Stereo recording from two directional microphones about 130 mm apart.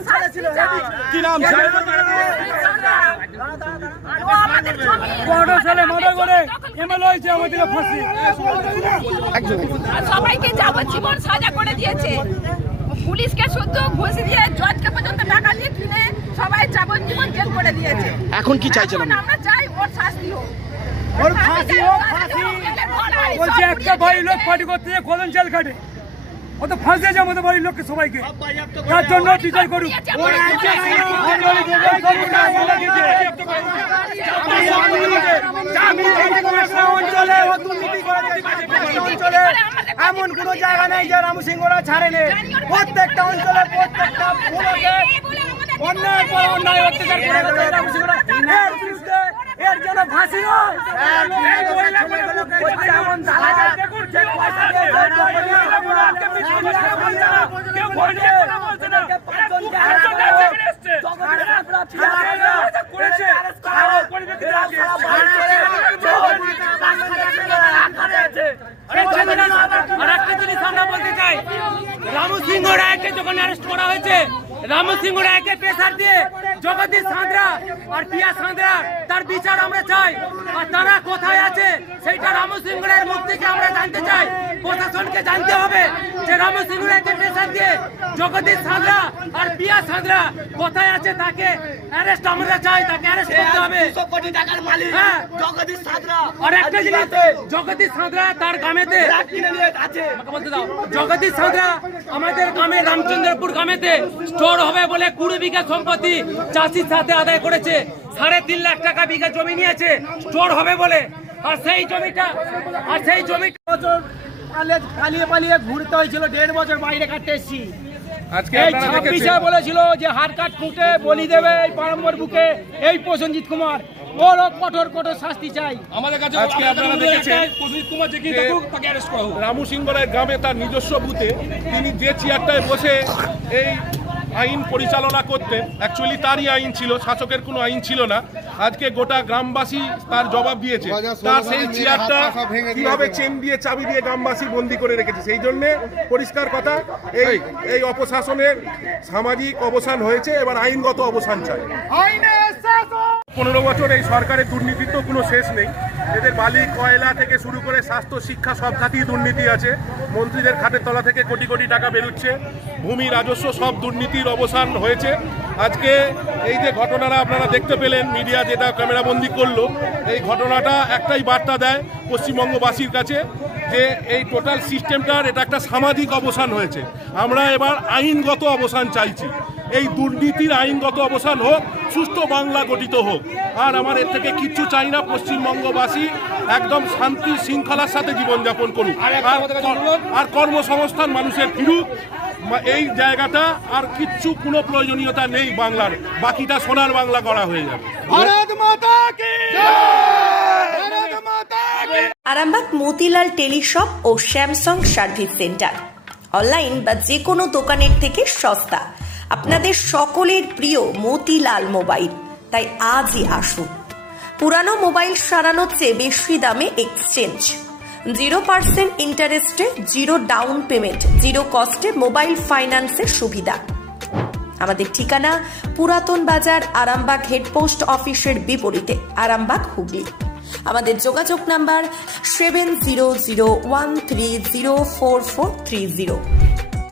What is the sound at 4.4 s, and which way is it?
Chatter, 15° right (ahead or behind).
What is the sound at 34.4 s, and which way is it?
A man's voice, 20° right (ahead or behind).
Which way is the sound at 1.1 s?
10° right (ahead or behind).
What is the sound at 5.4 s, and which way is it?
Speech, 10° right (ahead or behind).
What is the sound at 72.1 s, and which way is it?
Chatter, 20° right (ahead or behind).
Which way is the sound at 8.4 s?
55° left (ahead or behind).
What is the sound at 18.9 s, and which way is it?
Speech, 20° right (ahead or behind).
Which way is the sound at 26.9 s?
15° left (ahead or behind).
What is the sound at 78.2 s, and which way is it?
Speech, 35° left (ahead or behind).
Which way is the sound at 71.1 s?
20° left (ahead or behind).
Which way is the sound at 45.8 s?
15° left (ahead or behind).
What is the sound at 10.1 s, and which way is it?
Speech, 15° left (ahead or behind).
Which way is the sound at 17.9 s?
10° right (ahead or behind).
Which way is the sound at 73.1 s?
5° left (ahead or behind).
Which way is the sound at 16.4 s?
20° left (ahead or behind).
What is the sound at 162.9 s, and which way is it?
Speech, 5° left (ahead or behind).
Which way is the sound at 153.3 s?
20° left (ahead or behind).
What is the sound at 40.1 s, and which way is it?
Speech, 20° left (ahead or behind).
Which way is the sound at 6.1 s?
30° right (ahead or behind).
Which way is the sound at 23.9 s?
Centre (ahead or behind).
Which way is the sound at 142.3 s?
40° left (ahead or behind).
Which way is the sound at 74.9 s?
10° left (ahead or behind).